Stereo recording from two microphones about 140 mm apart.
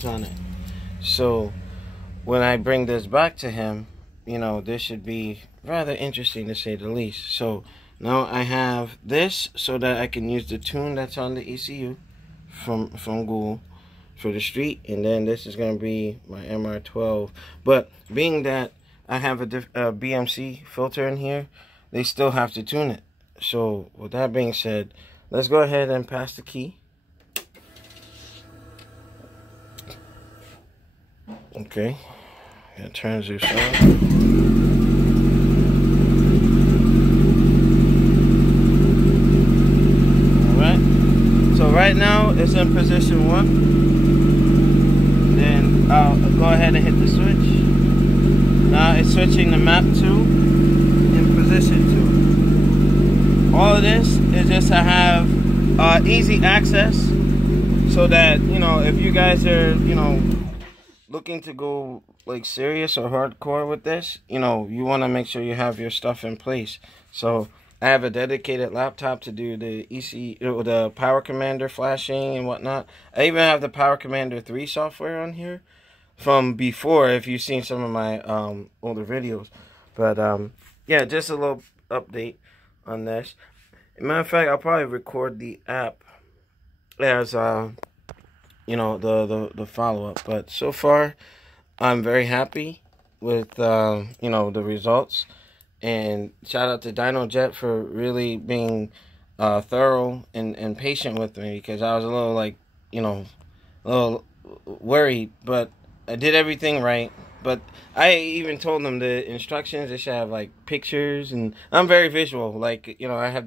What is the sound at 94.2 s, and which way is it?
Speech, 15° right (ahead or behind).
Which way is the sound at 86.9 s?
Centre (ahead or behind).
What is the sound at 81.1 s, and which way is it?
Speech, centre (ahead or behind).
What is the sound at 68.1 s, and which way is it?
Speech, 5° right (ahead or behind).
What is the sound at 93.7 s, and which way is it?
Speech, centre (ahead or behind).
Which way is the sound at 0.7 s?
Centre (ahead or behind).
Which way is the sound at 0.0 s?
10° left (ahead or behind).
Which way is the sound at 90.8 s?
Centre (ahead or behind).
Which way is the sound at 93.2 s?
10° left (ahead or behind).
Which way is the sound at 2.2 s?
10° right (ahead or behind).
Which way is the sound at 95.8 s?
5° right (ahead or behind).